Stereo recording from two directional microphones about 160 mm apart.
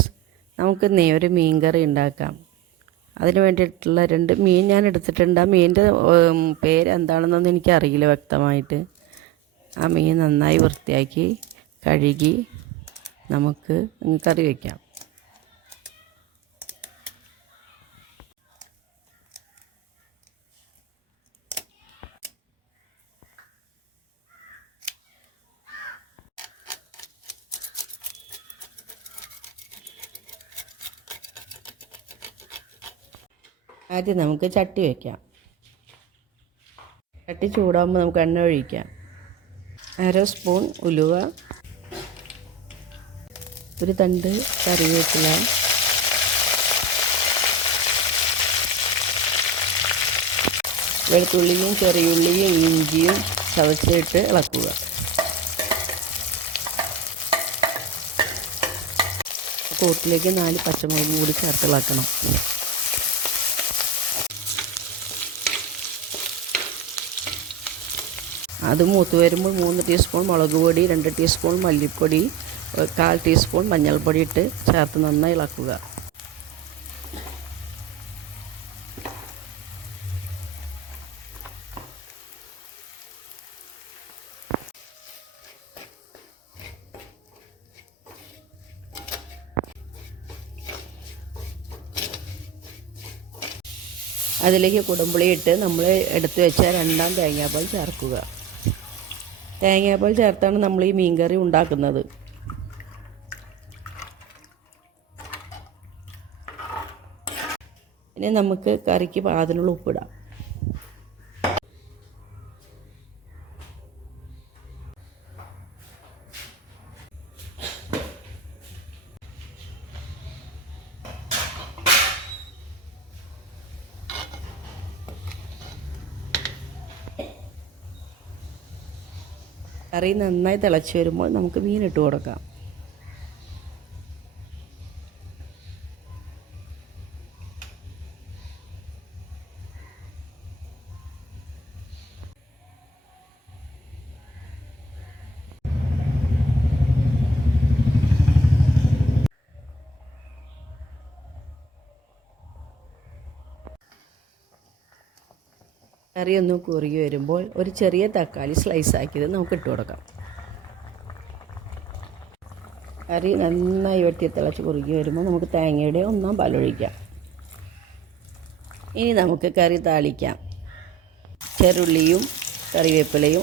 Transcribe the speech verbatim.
നമുക്ക് നേ ഒരു മീൻ കറി ഉണ്ടാക്കാം. അതിന് വേണ്ടിയിട്ടുള്ള രണ്ട് മീൻ ഞാൻ എടുത്തിട്ടുണ്ട്. ആ മീനിൻ്റെ പേര് എന്താണെന്നൊന്നും എനിക്കറിയില്ല വ്യക്തമായിട്ട്. ആ മീൻ നന്നായി വൃത്തിയാക്കി കഴുകി നമുക്ക് കറി വയ്ക്കാം. ആദ്യം നമുക്ക് ചട്ടി വയ്ക്കാം. ചട്ടി ചൂടാകുമ്പോൾ നമുക്ക് എണ്ണ ഒഴിക്കാം. അര സ്പൂൺ ഉലുവ, ഒരു തണ്ട് കറിവേപ്പില, വെളുത്തുള്ളിയും ചെറിയുള്ളിയും ഇഞ്ചിയും ചതച്ചിട്ട് ഇളക്കുക. കൂട്ടിലേക്ക് നാല് പച്ചമുളകും കൂടി ചേർത്ത് ഇളക്കണം. അത് മൂത്ത് വരുമ്പോൾ മൂന്ന് ടീസ്പൂൺ മുളക് പൊടി, രണ്ട് ടീസ്പൂൺ മല്ലിപ്പൊടി, കാൽ ടീസ്പൂൺ മഞ്ഞൾപ്പൊടി ഇട്ട് ചേർത്ത് നന്നായി ഇളക്കുക. അതിലേക്ക് കുടംപുളി ഇട്ട് നമ്മൾ എടുത്തു വെച്ച രണ്ടാം തേങ്ങാപ്പാൽ ചേർക്കുക. തേങ്ങാപ്പാൽ ചേർത്താണ് നമ്മൾ ഈ മീൻ കറി ഉണ്ടാക്കുന്നത്. ഇനി നമുക്ക് കറിക്ക് പാകത്തിനുള്ള ഉപ്പിടാം. കറി നന്നായി തിളച്ച് വരുമ്പോൾ നമുക്ക് മീനിട്ട് കൊടുക്കാം. കറി ഒന്ന് കുറുകി വരുമ്പോൾ ഒരു ചെറിയ തക്കാളി സ്ലൈസ് ആക്കിയത് നമുക്ക് ഇട്ട് കൊടുക്കാം. കറി നന്നായി വെട്ടി തിളച്ച് കുറുകി വരുമ്പോൾ നമുക്ക് തേങ്ങയുടെ ഒന്നാം പാലൊഴിക്കാം. ഇനി നമുക്ക് കറി താളിക്കാം. ചെറുള്ളിയും കറിവേപ്പിലയും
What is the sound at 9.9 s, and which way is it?
Speech, 80° right.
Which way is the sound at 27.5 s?
20° left (ahead or behind).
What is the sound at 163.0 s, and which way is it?
Speech, 50° right (ahead or behind).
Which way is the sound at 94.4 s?
60° right (ahead or behind).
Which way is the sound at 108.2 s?
50° right (ahead or behind).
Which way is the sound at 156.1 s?
60° right (ahead or behind).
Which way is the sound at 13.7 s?
85° right.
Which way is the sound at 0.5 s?
65° right (ahead or behind).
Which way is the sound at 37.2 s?
50° right (ahead or behind).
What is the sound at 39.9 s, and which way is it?
Speech, 60° right (ahead or behind).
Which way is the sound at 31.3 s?
10° left (ahead or behind).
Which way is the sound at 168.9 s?
70° right (ahead or behind).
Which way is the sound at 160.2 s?
15° left (ahead or behind).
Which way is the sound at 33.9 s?
55° right (ahead or behind).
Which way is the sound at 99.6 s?
55° right (ahead or behind).